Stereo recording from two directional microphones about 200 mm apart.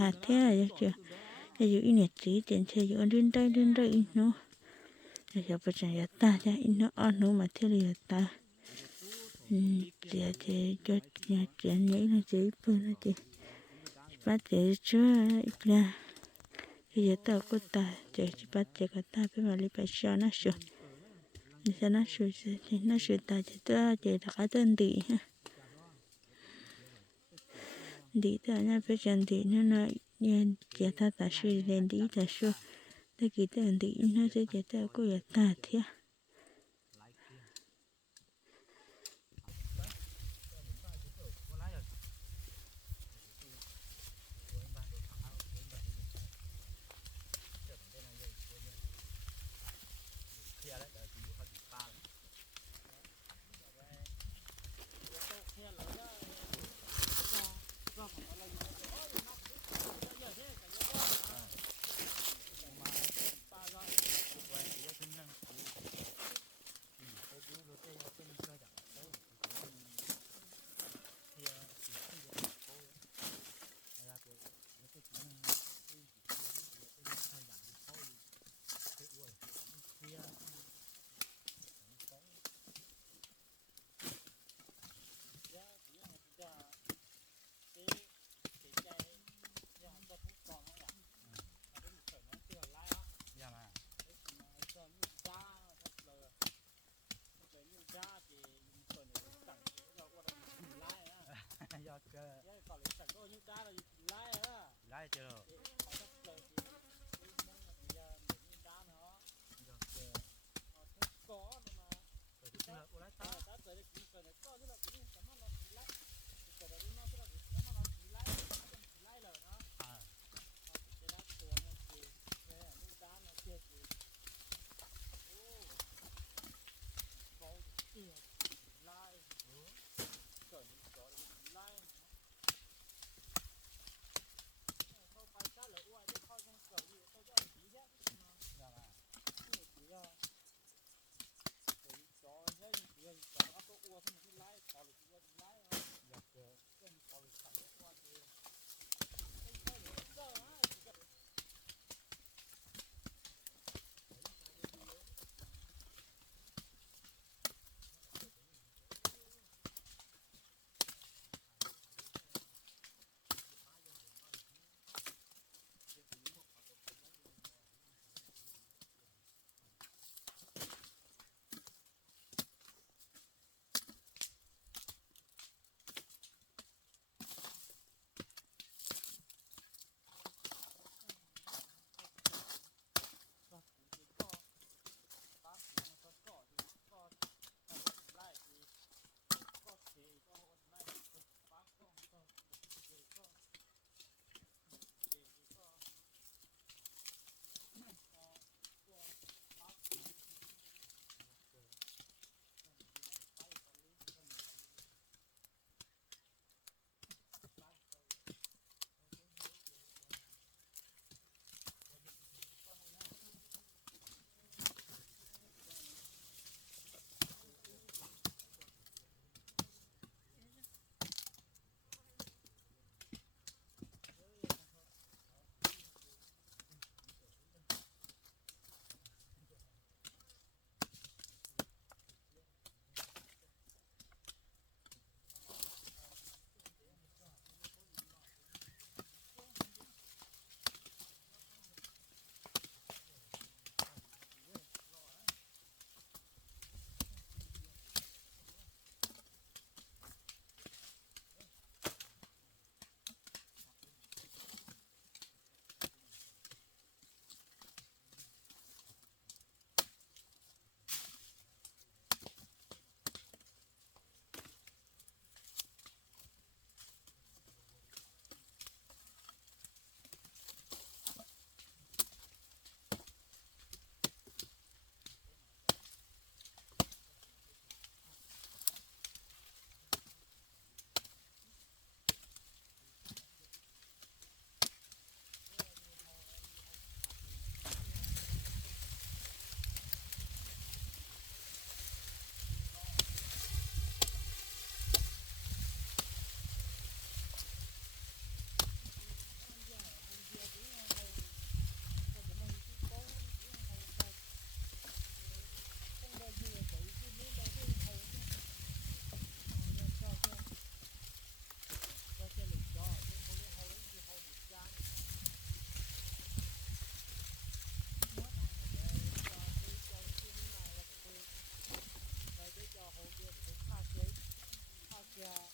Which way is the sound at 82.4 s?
15° right (ahead or behind).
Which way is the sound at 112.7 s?
5° left (ahead or behind).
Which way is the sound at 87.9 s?
20° right (ahead or behind).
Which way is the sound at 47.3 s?
20° right (ahead or behind).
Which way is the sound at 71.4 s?
15° right (ahead or behind).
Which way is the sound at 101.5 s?
Centre (ahead or behind).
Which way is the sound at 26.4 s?
Centre (ahead or behind).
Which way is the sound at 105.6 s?
20° left (ahead or behind).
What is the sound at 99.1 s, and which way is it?
Insect, 15° left (ahead or behind).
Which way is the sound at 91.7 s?
15° left (ahead or behind).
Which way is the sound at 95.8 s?
20° right (ahead or behind).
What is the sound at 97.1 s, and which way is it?
Chop, 15° right (ahead or behind).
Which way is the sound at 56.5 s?
20° right (ahead or behind).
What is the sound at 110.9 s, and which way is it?
Whip, 20° left (ahead or behind).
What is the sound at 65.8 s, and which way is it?
Horse, 35° right (ahead or behind).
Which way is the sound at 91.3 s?
20° left (ahead or behind).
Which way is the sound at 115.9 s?
20° right (ahead or behind).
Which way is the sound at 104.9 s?
Centre (ahead or behind).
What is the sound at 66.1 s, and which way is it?
Horse, 10° right (ahead or behind).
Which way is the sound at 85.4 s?
60° left (ahead or behind).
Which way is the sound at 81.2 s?
20° right (ahead or behind).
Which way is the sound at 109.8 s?
15° right (ahead or behind).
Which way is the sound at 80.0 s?
15° left (ahead or behind).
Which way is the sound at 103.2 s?
20° left (ahead or behind).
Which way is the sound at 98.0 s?
25° left (ahead or behind).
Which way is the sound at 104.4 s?
20° left (ahead or behind).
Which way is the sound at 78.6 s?
15° left (ahead or behind).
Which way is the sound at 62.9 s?
45° right (ahead or behind).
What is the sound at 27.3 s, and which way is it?
Speech, centre (ahead or behind).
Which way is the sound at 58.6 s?
20° right (ahead or behind).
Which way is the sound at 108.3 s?
20° left (ahead or behind).